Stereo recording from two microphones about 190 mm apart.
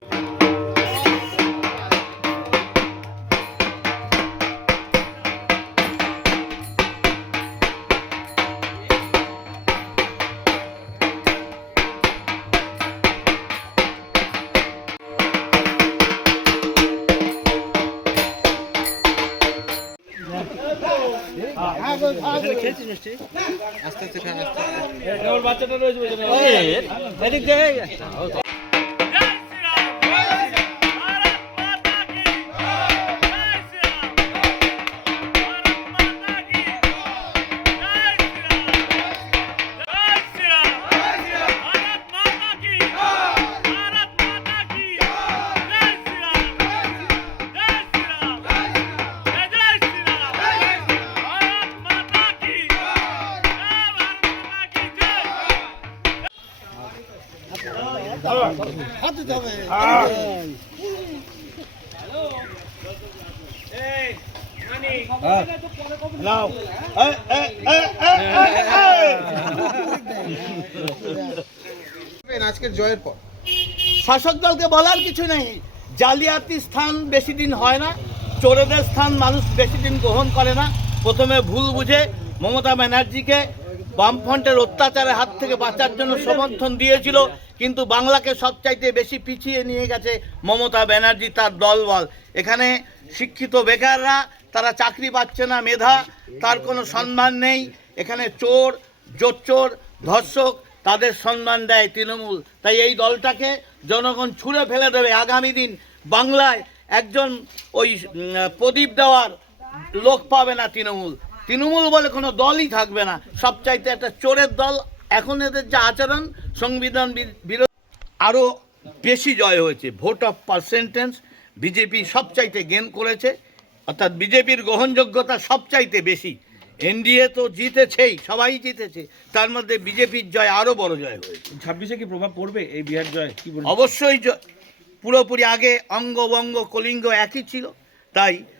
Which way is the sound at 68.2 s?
70° right (ahead or behind).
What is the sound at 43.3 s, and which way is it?
Music, 15° right (ahead or behind).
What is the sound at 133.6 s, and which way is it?
A man's voice, 20° left (ahead or behind).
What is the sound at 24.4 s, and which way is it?
Speech, 45° right (ahead or behind).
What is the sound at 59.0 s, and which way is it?
Speech, 70° right (ahead or behind).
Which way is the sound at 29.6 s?
25° right (ahead or behind).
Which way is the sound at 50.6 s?
10° right (ahead or behind).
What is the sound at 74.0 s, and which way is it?
A man's voice, 15° left (ahead or behind).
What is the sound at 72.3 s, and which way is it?
Speech, 60° left (ahead or behind).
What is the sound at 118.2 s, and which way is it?
Speech, 20° left (ahead or behind).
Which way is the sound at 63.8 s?
65° right (ahead or behind).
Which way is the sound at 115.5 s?
10° left (ahead or behind).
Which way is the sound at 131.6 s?
65° left (ahead or behind).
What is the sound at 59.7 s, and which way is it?
Speech, 15° right (ahead or behind).